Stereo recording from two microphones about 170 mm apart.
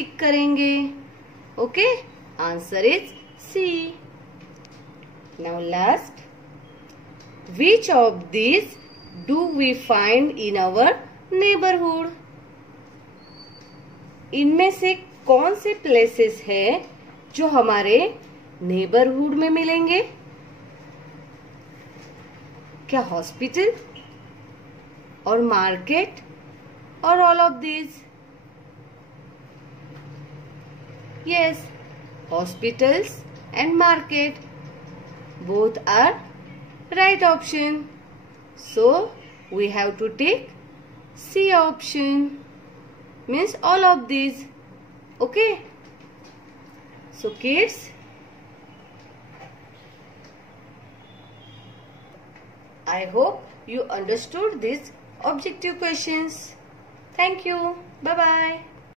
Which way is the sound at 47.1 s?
45° right (ahead or behind).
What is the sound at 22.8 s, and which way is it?
A woman's voice, 55° right (ahead or behind).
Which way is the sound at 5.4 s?
50° right (ahead or behind).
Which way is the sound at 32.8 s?
50° right (ahead or behind).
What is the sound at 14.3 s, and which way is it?
A woman's voice, 50° right (ahead or behind).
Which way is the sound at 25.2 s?
50° right (ahead or behind).